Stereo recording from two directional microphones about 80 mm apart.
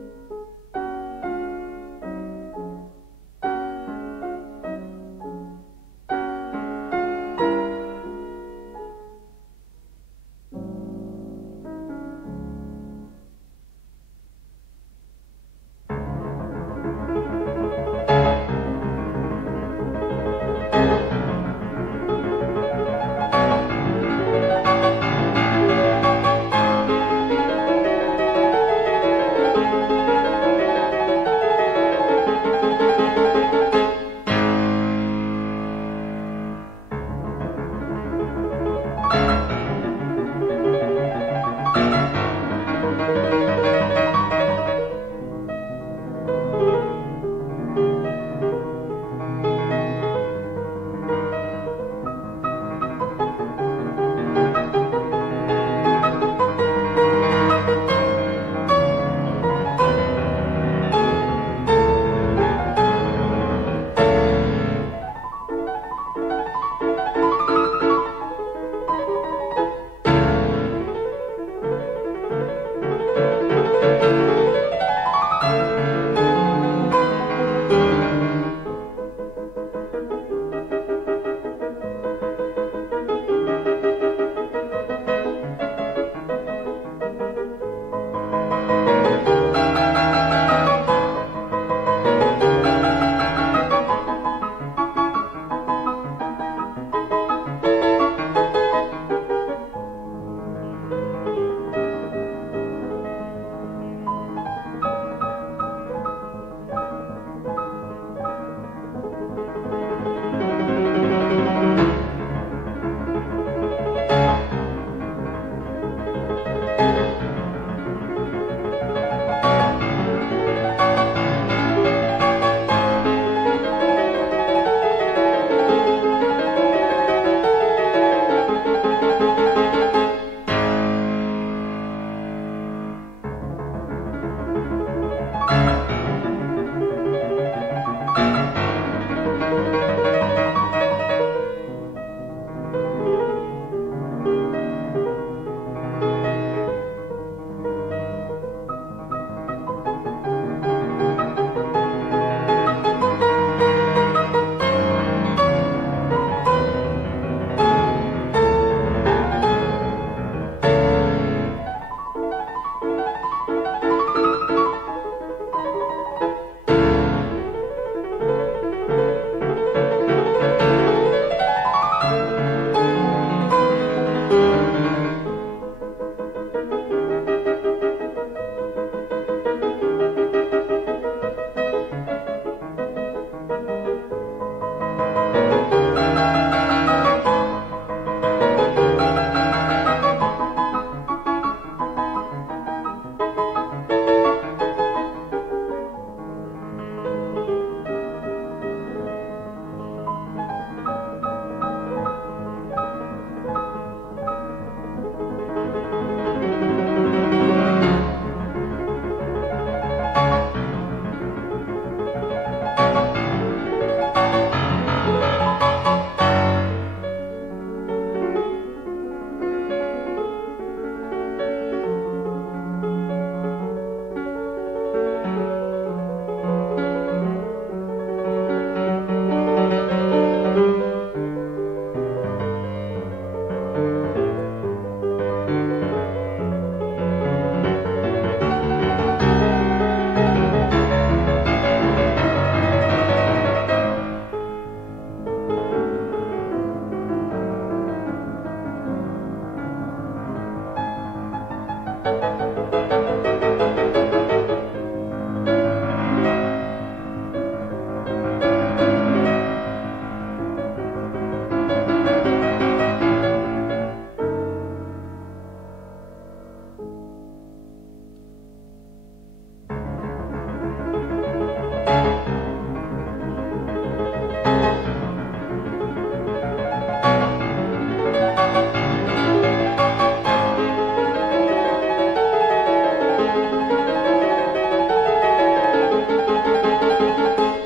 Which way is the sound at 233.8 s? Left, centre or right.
Left.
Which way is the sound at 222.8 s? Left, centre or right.
Centre.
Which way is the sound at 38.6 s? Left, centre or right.
Centre.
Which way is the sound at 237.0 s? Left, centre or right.
Centre.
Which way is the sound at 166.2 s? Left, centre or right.
Centre.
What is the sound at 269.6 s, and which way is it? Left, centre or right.
Music, left.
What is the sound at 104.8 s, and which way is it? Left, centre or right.
Music, centre.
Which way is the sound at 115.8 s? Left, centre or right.
Left.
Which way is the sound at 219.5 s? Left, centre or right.
Centre.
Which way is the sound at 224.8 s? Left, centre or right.
Left.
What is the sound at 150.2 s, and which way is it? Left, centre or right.
Music, centre.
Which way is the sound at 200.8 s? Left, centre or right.
Centre.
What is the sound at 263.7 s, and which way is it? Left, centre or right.
Music, left.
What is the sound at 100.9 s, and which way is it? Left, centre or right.
Music, centre.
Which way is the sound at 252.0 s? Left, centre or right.
Centre.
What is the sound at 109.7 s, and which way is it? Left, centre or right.
Music, centre.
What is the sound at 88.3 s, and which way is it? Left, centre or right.
Music, left.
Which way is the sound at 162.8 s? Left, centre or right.
Left.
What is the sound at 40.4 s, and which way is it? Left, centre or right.
Music, centre.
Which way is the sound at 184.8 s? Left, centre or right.
Left.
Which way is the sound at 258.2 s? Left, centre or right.
Left.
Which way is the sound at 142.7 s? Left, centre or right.
Left.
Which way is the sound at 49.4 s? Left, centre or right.
Left.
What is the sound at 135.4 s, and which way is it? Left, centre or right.
Music, left.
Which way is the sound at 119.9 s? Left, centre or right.
Left.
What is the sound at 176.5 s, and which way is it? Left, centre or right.
Music, left.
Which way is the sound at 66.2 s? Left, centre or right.
Left.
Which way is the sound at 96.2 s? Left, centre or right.
Left.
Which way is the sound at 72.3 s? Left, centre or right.
Left.